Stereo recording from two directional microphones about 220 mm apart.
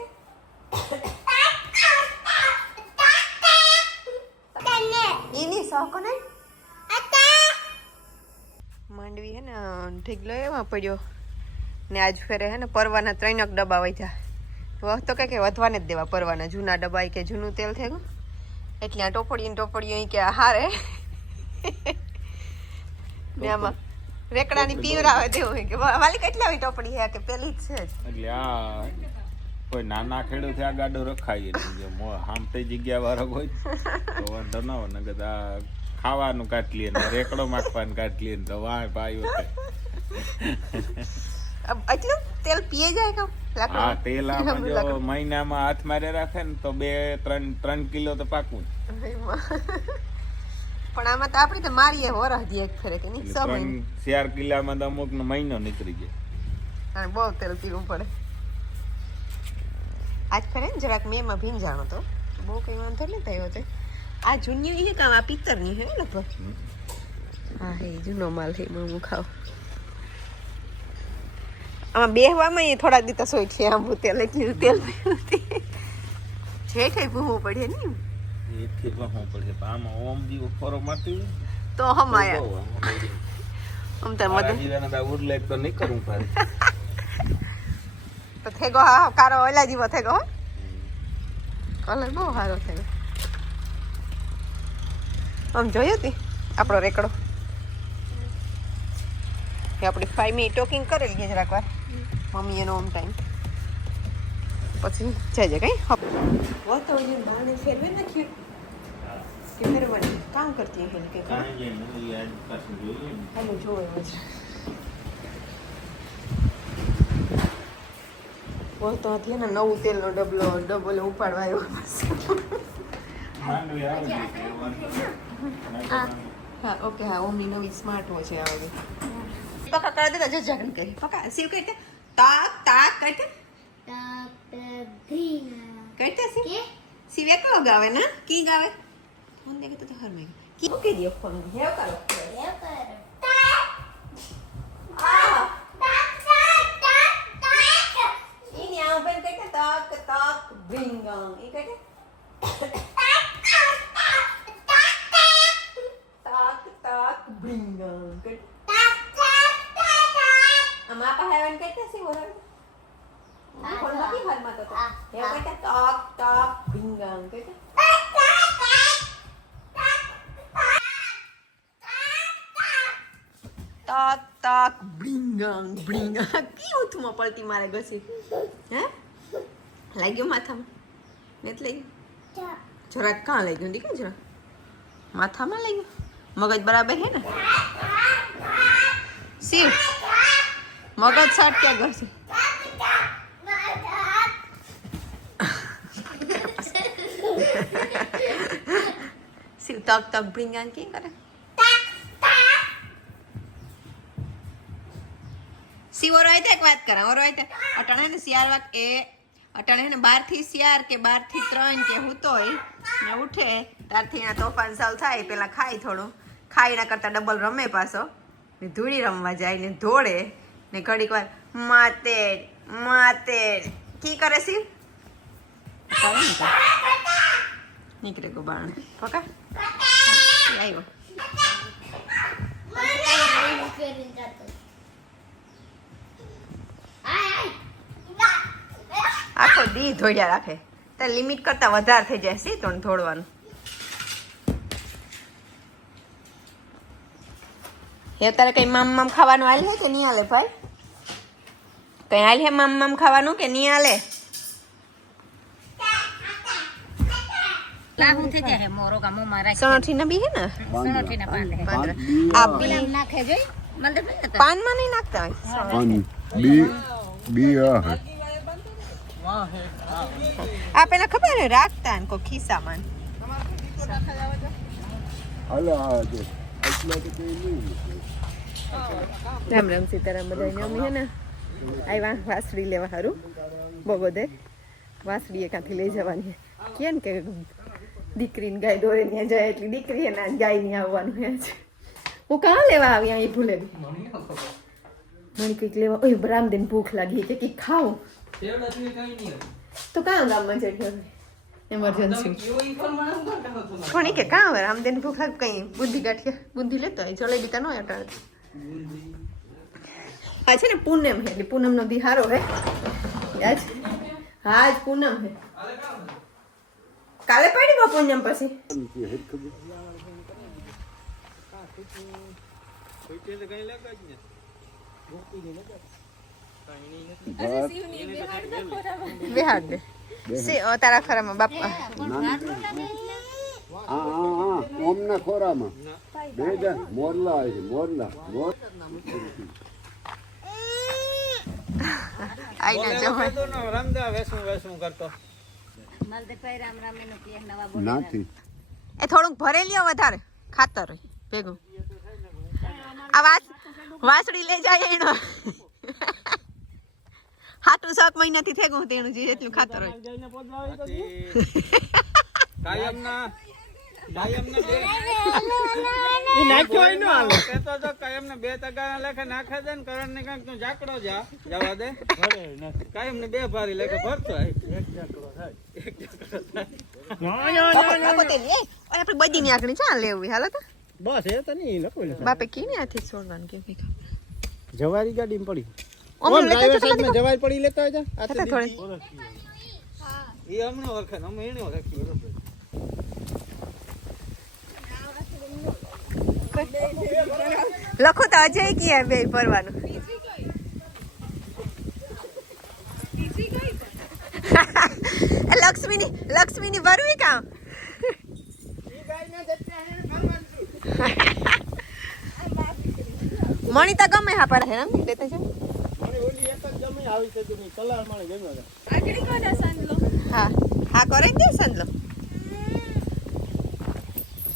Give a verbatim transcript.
એની શોખ ને માંડવી હે ને ઢીગલો એમાં પડ્યો ને આજ ફેરે હે ને પરવાના ત્રણક ડબ્બા વધ્યા વખત તો કઈ વધવાને જ દેવા પરવાના જૂના ડબ્બા કે જૂનું તેલ થઈ ગયું એટલે આ ટોપડી ને ટોપડી અહીં કે હારે ને આમાં રેકડાની પીવરાવે દેવું હોય કે વાલી કેટલા આવી ટોપડી હે કે પેલી જ છે એટલે આ કોઈ નાના ખેડૂત આ ગાડો રખાય ને આમ તે જગ્યા વાળો હોય તો વાંધો ન હોય ને કે આ ખાવાનું કાઢ લે ને રેકડો માખવાનું કાઢ લે તો વાહ પાયો એટલું તેલ પીએ જાય કામ હા તેલ આમાં જો મહિનામાં હાથ મારે રાખે ને તો બે ત્રણ ત્રણ કિલો તો પાકું પણ આમાં તો આપડી તો મારીએ વરસ દી એક ફેરે કે નહીં સમય ચાર કિલામાં તો અમુક નો મહિનો નીકળી જાય અને બહુ તેલ પીવું પડે આજ ફેરે ને જરાક મેં એમાં ભીંજાણો તો બહુ કઈ વાંધો નહીં થયો છે આ જૂની એ કામ આ પિત્તરની હે લગભગ હા હે જૂનો માલ હે બહુ ખાવ આમાં બેહવામાં એ થોડા દી તો સોય છે આમ તેલ એટલી તેલ છે કઈ ભૂવું પડે ને એથી ભૂવું પડે આમાં ઓમ દી ફોરો માટી તો હમાયા આમ તો મદદ જીવાના દા ઉરલે તો નહીં કરું પારે તો થેગો હા કારો ઓલા જીવો થેગો કલર બહુ સારો થયો આમ જોયો તી આપણો રેકડો કે આપણી ફાઈવ મિનિટ ટોકિંગ કરેલી છે જરાક વાર મમ્મી એનો ઓમ ટાઈમ પછી જજે કઈ वो तो ये बाने फेरवे नाखी કે ફેરવાની કામ કરતી હે કે કામ ये नहीं यार पास જોઈએ હાલો જોયો છે वो तो હતી ને નવું તેલનો ડબલો ડબલ ઉપાડવા આવ્યો માંડવી આવી ગઈ હા ઓકે હા ઓમની નવી સ્માર્ટ વોચ છે આવે પકા કરી દેતા જજ જાગન કરી પકા સીવ કઈતે તાક તાક કઈતે તાક ધી કઈતે સી કે સીવ એકલો ગાવે ના કી ગાવે ફોન દેખે તો હર મે કી ઓકે દિયો ફોન હેવ કરો હેવ કરો તાક આ તાક તાક તાક તાક ઈની આ બેન કઈતે તાક તાક વિંગા ઈ કઈતે તાક તાક તાક તાક વિંગા કઈતે અમા પાહેવન કહેતે સી બોલ કોણ બાકી હાલમાં તો એ કહેતે ટોક ટોક ભીંગા કહેતે ટોક ટોક ભીંગા ભીંગા કી ઉઠમાં પડતી મારે ગસી હે લાગ્યો માથામાં નેત લાગ્યો જરાક કાં લાગ્યો દીકા જરા માથામાં લાગ્યો મગજ બરાબર હે ને સી મગજ સાટ ક્યાં કરશે શિવ તક તક ભીંગાન કે કરે શિવ ઓરાય એક વાત કરા ઓરાય તે અટાણે ને શિયાર વાત એ અટાણે ને બાર થી શિયાર કે બાર થી ત્રણ કે હું તોય ને ઉઠે ત્યારથી આ તોફાન સાલ થાય પેલા ખાય થોડું ખાઈ ના કરતા ડબલ રમે પાછો ને ધૂળી રમવા જાય ને દોડે ને ઘડીક વાર માતે માતે કી કરે શિવ નીકળે ગો બાણ પકા આવ્યો આખો દી ધોડ્યા રાખે તો લિમિટ કરતા વધારે થઈ જાય સી તો ધોડવાનું હે તારે કઈ મામ મામ ખાવાનું હાલ હે કે નહીં હાલે ભાઈ કઈ હાલ હે મામ મામ ખાવાનું કે નહીં હાલે લાગુ થઈ જાય મોરો કા મો મારા સણઠી ના બી હે ને સણઠી ના પાન હે આ બી નાખે જોઈ મને પાન માં નહીં નાખતા પાન બી બી આ હે વાહ હે આ પેલા ખબર હે રાખતા ને કો ખિસ્સામાં હાલો આ જો એટલા કે નહીં રામ રામ સીતારામ બધાને અમે હે ને આયા વાસડી લેવા હારું બગોદે વાસડી કાંથી લઈ જવાની કેન કે દીકરીને ગાય દોરે ત્યાં જાય એટલી દીકરી એના ગાય ની આવવાનું હે હું કાં લેવા આવી અહીં ભૂલે મને કંઈક લેવા ઓય બરામદેન ભૂખ લાગી કે કંઈક ખાવું તો કાં ગામમાં ચડ્યો એમરજન્સી પણ એ કે કાં હવે રામદેન ભૂખ લાગ કઈ બુદ્ધિ ગાંઠિયા બુદ્ધિ લેતો હોય જલેબી તો ન અટાડે આ છે ને પૂનમ હે એટલે પૂનમ નો દિહારો હે આજ હા આજ પૂનમ હે કાલે પડી બા પૂનમ પછી બેહાડ દે સે તારા ખરામાં બાપા હા હા ઓમના ખોરામાં બેજા મોરલા આવે મોરલા મોર આઈના જમાય તો ન રામદા વેસું વેસું કરતો માલદે પઈ રામ રામ એનો કે નવા બોલ નથી એ થોડુંક ભરે લ્યો વધારે ખાતર ભેગું આ વાસ વાસડી લઈ જાય એનો હાટુ સાત મહિનાથી થઈ ગયું તેનું જે એટલું ખાતર હોય કાયમના કાયમના બે ઈ નાખ્યો ઈ નો હાલે કેતો તો કાયમના બે તગારા લેખે નાખે દે ને કરણ ને કાંક તું જાકડો જા જવા દે ભરે નથી કાયમને બે ભારી લેખે ભરતો હોય એક જાકડો થાય એક જાકડો થાય નો નો નો પોતે લે ઓય આપણે બધી ની આગળ ચા લેવી હાલો તો બસ એ તો ની લખો લે બાપે કી ને આથી છોડવાનું કે કઈ જવારી ગાડીમાં પડી ઓમ ડ્રાઈવર સાઈડ માં જવારી પડી લેતા હોય આ તો થોડી હા ઈ હમણે ઓળખે અમે એને ઓળખી બરોબર લખો તો અજય કી હે બે પરવાનું લક્ષ્મીની લક્ષ્મીની ભરવી કામ ઈ ગાયના જત્યા હે ભરવાનું મણી તો ગમે હા પર હે ને લેતા છે મણી ઓલી એક જ ગમે આવી છે તું કલર મણી ગમે આગળી કોને સંદલો હા હા કરે દે સંદલો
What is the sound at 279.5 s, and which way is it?
Speech, 40° left (ahead or behind).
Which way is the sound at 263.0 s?
35° left (ahead or behind).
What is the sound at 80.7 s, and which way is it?
A man's voice, centre (ahead or behind).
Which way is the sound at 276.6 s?
Centre (ahead or behind).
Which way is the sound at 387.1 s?
40° left (ahead or behind).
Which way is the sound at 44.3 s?
15° left (ahead or behind).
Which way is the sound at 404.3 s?
Centre (ahead or behind).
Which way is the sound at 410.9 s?
Centre (ahead or behind).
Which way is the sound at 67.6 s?
15° left (ahead or behind).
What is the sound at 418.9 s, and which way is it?
Speech, 40° right (ahead or behind).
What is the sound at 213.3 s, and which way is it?
A woman's voice, 30° left (ahead or behind).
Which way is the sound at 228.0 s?
25° left (ahead or behind).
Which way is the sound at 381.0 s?
50° left (ahead or behind).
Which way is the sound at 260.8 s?
45° left (ahead or behind).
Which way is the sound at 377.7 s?
35° left (ahead or behind).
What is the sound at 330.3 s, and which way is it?
Speech, 25° left (ahead or behind).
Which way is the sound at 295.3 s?
10° left (ahead or behind).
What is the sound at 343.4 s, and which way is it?
Speech, centre (ahead or behind).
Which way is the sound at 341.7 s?
10° left (ahead or behind).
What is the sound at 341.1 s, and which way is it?
Goat, 10° left (ahead or behind).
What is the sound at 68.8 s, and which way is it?
Speech, centre (ahead or behind).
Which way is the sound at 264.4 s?
5° left (ahead or behind).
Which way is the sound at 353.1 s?
20° left (ahead or behind).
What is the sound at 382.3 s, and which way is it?
Speech, 15° left (ahead or behind).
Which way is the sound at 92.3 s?
15° left (ahead or behind).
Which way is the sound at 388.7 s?
20° left (ahead or behind).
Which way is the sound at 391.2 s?
5° left (ahead or behind).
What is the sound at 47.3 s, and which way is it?
A woman's voice, centre (ahead or behind).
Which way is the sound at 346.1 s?
45° left (ahead or behind).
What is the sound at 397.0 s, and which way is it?
Speech, 40° right (ahead or behind).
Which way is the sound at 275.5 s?
15° right (ahead or behind).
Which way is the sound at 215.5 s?
15° left (ahead or behind).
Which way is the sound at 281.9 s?
15° left (ahead or behind).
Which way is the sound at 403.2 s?
35° right (ahead or behind).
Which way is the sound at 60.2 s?
15° left (ahead or behind).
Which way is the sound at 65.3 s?
35° left (ahead or behind).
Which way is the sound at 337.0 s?
20° right (ahead or behind).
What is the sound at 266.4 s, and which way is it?
Speech, 50° left (ahead or behind).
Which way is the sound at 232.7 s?
Centre (ahead or behind).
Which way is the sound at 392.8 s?
5° left (ahead or behind).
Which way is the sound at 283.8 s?
15° left (ahead or behind).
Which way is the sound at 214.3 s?
Centre (ahead or behind).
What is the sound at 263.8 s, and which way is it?
Speech, 45° left (ahead or behind).